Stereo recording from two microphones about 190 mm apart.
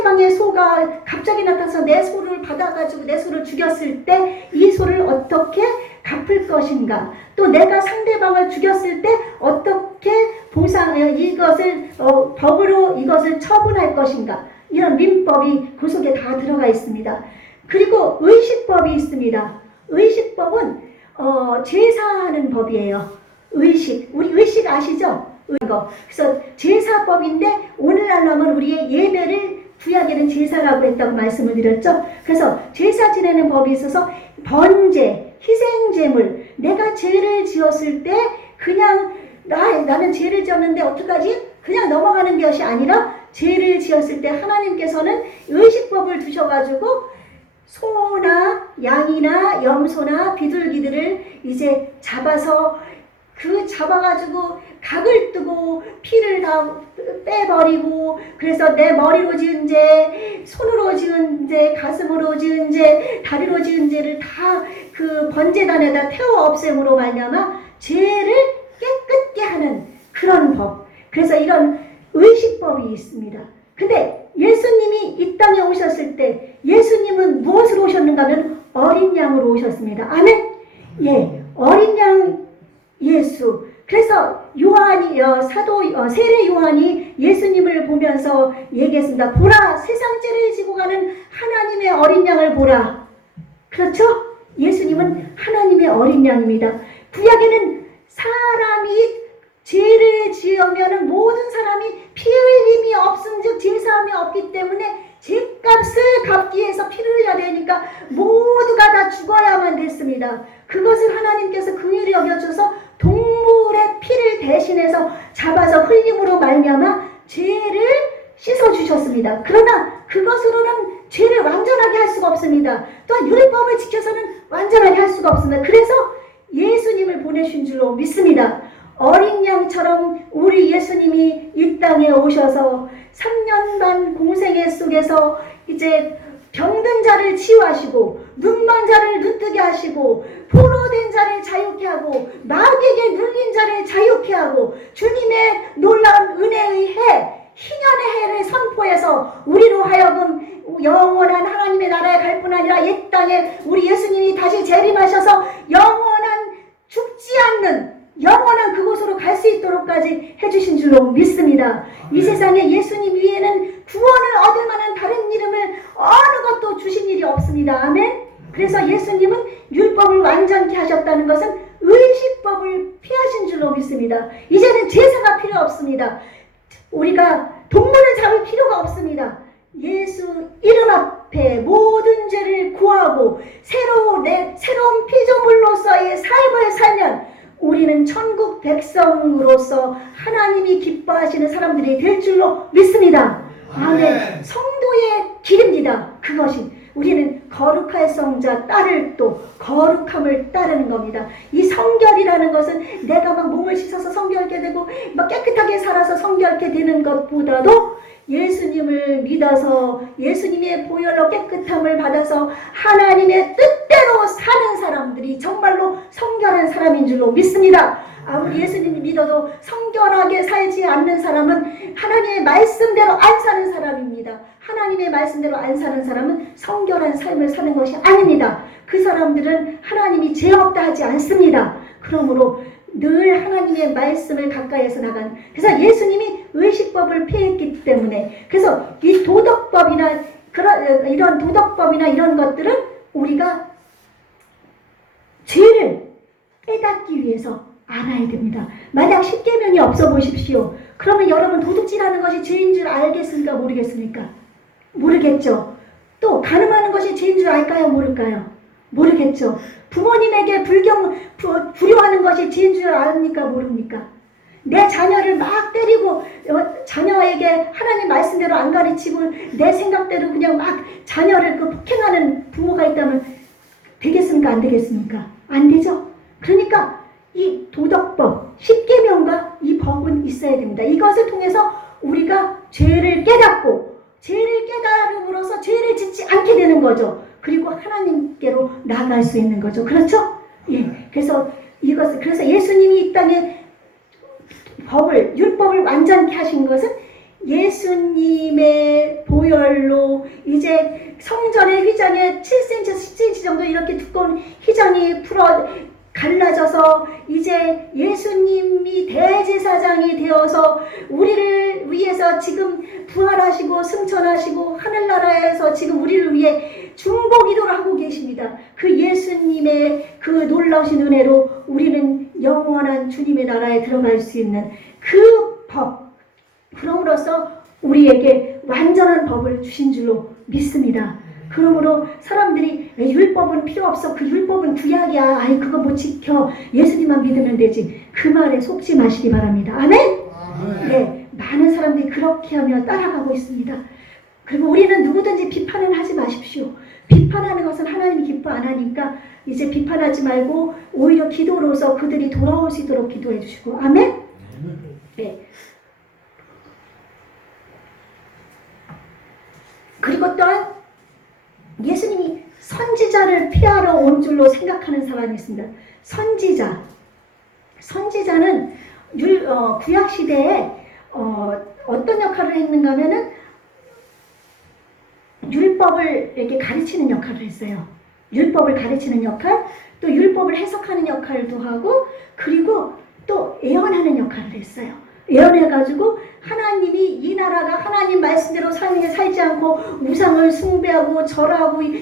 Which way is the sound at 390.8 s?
60° left (ahead or behind).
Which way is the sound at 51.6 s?
60° left (ahead or behind).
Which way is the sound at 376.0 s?
60° left (ahead or behind).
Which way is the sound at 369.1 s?
55° left (ahead or behind).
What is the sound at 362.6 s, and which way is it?
A woman's voice, 60° left (ahead or behind).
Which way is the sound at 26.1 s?
55° left (ahead or behind).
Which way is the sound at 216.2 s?
60° left (ahead or behind).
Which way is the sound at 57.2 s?
60° left (ahead or behind).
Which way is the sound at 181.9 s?
60° left (ahead or behind).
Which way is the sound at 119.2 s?
60° left (ahead or behind).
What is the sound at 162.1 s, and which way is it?
A woman's voice, 60° left (ahead or behind).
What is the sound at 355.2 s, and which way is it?
A woman's voice, 55° left (ahead or behind).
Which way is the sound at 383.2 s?
60° left (ahead or behind).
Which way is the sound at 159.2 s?
60° left (ahead or behind).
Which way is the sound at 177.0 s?
60° left (ahead or behind).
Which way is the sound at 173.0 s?
60° left (ahead or behind).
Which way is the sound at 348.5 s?
60° left (ahead or behind).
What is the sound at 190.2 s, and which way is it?
A woman's voice, 55° left (ahead or behind).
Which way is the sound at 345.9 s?
60° left (ahead or behind).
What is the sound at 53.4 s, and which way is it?
A woman's voice, 60° left (ahead or behind).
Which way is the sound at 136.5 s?
60° left (ahead or behind).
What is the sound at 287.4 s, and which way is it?
A woman's voice, 60° left (ahead or behind).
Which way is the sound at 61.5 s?
60° left (ahead or behind).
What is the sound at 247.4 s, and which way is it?
A woman's voice, 55° left (ahead or behind).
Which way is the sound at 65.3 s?
60° left (ahead or behind).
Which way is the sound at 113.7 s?
55° left (ahead or behind).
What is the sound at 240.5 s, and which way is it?
A woman's voice, 60° left (ahead or behind).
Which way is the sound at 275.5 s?
60° left (ahead or behind).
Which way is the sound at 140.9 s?
60° left (ahead or behind).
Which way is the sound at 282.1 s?
60° left (ahead or behind).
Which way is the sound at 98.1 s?
60° left (ahead or behind).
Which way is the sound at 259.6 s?
55° left (ahead or behind).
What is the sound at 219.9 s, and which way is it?
A woman's voice, 60° left (ahead or behind).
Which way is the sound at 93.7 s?
60° left (ahead or behind).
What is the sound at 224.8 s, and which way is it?
A woman's voice, 60° left (ahead or behind).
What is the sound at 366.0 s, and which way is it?
A woman's voice, 60° left (ahead or behind).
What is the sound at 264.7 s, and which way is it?
A woman's voice, 60° left (ahead or behind).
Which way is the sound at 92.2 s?
60° left (ahead or behind).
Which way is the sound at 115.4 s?
60° left (ahead or behind).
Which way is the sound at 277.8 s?
60° left (ahead or behind).